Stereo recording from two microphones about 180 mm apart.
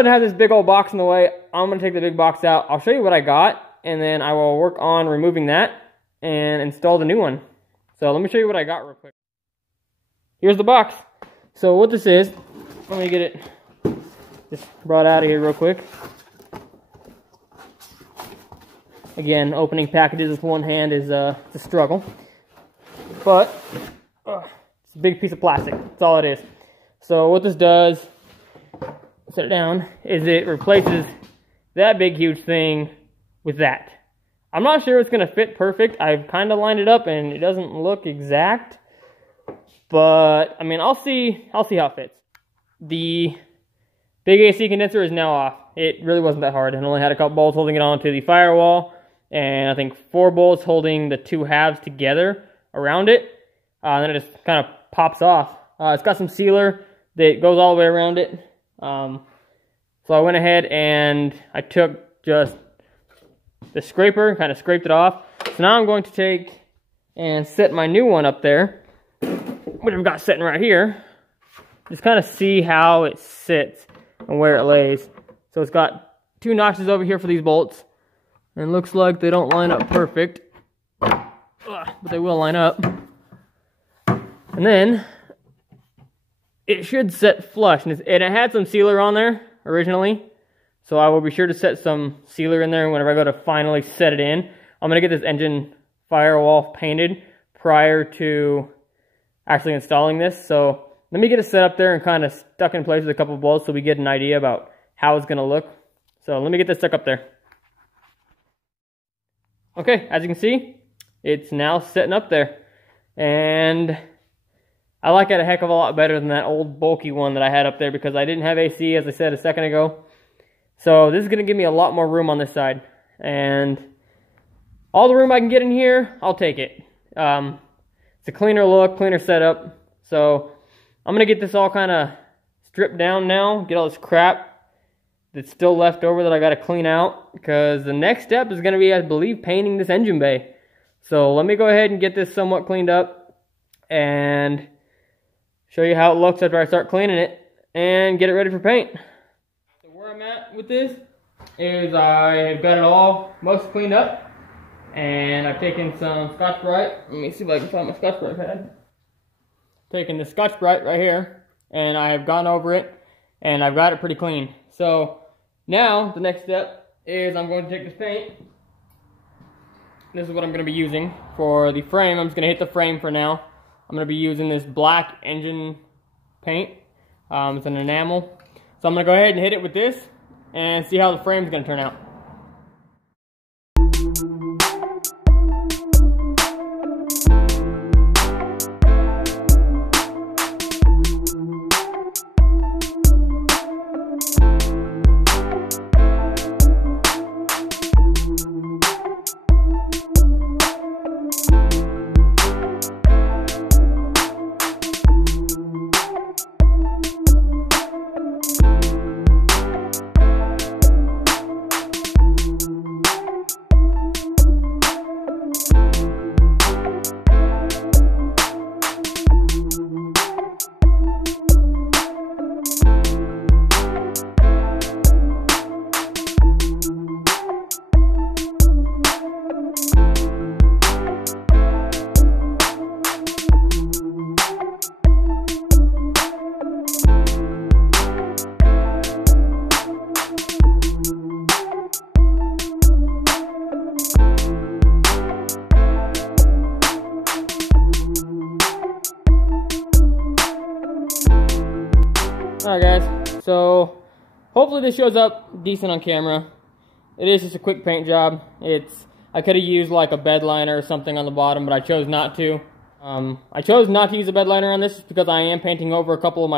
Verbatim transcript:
I have this big old box in the way. I'm going to take the big box out. I'll show you what I got, and then I will work on removing that and install the new one. So let me show you what I got real quick. Here's the box. So what this is, let me get it just brought out of here real quick. Again, opening packages with one hand is uh, it's a struggle. But uh, it's a big piece of plastic. That's all it is. So what this does, set it down, is it replaces that big huge thing with that. I'm not sure it's going to fit perfect. I've kind of lined it up and it doesn't look exact. But I mean, I'll see I'll see how it fits. The big A C condenser is now off. It really wasn't that hard. I only had a couple bolts holding it onto the firewall, and I think four bolts holding the two halves together around it. Uh, and then it just kind of pops off. Uh, it's got some sealer that goes all the way around it. Um, so I went ahead and I took just the scraper and kind of scraped it off. So now I'm going to take and set my new one up there, which I've got sitting right here. Just kind of see how it sits and where it lays. So it's got two notches over here for these bolts, and it looks like they don't line up perfect, Ugh, but they will line up. And then it should set flush, and, and it had some sealer on there originally, so I will be sure to set some sealer in there whenever I go to finally set it in. I'm going to get this engine firewall painted prior to actually installing this. So let me get it set up there and kind of stuck in place with a couple of bolts so we get an idea about how it's going to look. So let me get this stuck up there. Okay, as you can see, it's now setting up there. And I like it a heck of a lot better than that old bulky one that I had up there because I didn't have A C, as I said a second ago. So this is going to give me a lot more room on this side. And all the room I can get in here, I'll take it. Um, it's a cleaner look, cleaner setup. So I'm going to get this all kind of stripped down now, get all this crap that's still left over that I got to clean out, because the next step is going to be, I believe, painting this engine bay. So let me go ahead and get this somewhat cleaned up and show you how it looks after I start cleaning it and get it ready for paint. So where I'm at with this is I have got it all most cleaned up, and I've taken some Scotch-Brite. Let me see if I can find my Scotch-Brite pad. Taking the Scotch-Brite right here, and I have gone over it, and I've got it pretty clean. So now the next step is I'm going to take this paint. This is what I'm going to be using for the frame. I'm just going to hit the frame for now. I'm going to be using this black engine paint. Um, it's an enamel. So I'm going to go ahead and hit it with this and see how the frame's going to turn out. Alright guys, so hopefully this shows up decent on camera. It is just a quick paint job. It's I could have used like a bed liner or something on the bottom, but I chose not to. Um, I chose not to use a bed liner on this just because I am painting over a couple of my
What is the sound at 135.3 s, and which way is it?
Speech, centre (ahead or behind).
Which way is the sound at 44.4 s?
5° right (ahead or behind).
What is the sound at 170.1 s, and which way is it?
Speech, 70° left (ahead or behind).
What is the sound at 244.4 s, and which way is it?
Music, centre (ahead or behind).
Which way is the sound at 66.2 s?
15° right (ahead or behind).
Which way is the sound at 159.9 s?
30° left (ahead or behind).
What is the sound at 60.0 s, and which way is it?
Speech, 10° right (ahead or behind).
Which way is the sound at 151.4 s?
65° left (ahead or behind).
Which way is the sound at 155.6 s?
70° left (ahead or behind).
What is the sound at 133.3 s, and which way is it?
Speech, centre (ahead or behind).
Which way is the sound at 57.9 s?
30° right (ahead or behind).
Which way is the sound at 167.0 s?
50° left (ahead or behind).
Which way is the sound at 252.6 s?
20° left (ahead or behind).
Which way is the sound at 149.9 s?
70° left (ahead or behind).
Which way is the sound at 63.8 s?
5° right (ahead or behind).